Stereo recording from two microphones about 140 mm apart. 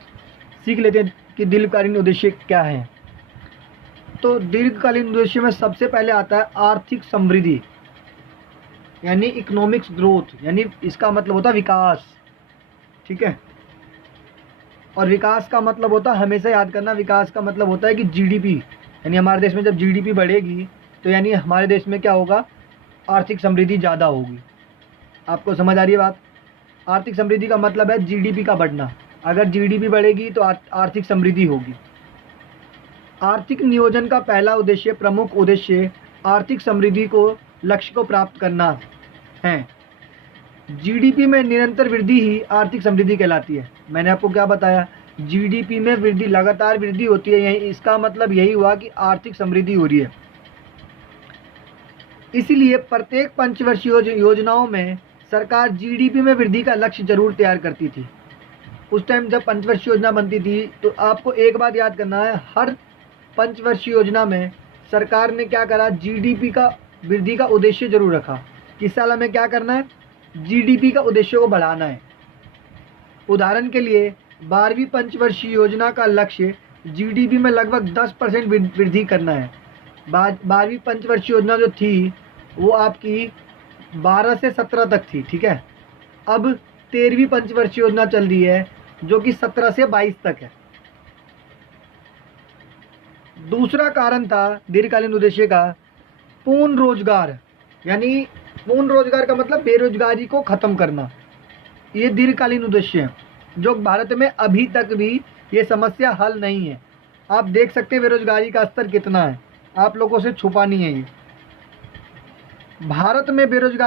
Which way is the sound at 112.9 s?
75° right (ahead or behind).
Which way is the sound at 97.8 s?
90° right.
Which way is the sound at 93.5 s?
75° right (ahead or behind).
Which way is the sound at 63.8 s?
55° right (ahead or behind).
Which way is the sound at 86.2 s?
60° right (ahead or behind).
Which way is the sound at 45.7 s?
80° right.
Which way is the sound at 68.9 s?
60° right (ahead or behind).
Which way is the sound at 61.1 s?
65° right (ahead or behind).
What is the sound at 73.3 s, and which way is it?
Speech, 65° right (ahead or behind).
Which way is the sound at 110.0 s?
75° right (ahead or behind).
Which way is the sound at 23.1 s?
60° right (ahead or behind).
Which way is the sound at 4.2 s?
80° right.